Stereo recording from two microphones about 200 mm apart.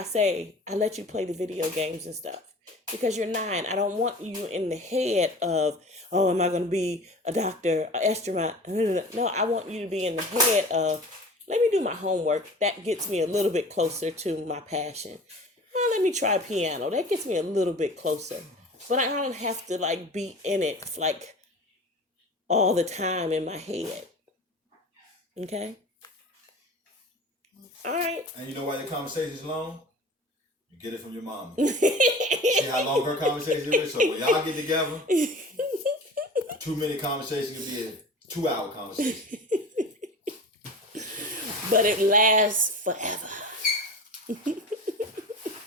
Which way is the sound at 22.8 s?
35° right (ahead or behind).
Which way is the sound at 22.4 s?
35° right (ahead or behind).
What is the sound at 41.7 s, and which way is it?
A woman's voice, 45° right (ahead or behind).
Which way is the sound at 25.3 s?
35° right (ahead or behind).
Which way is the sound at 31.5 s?
40° right (ahead or behind).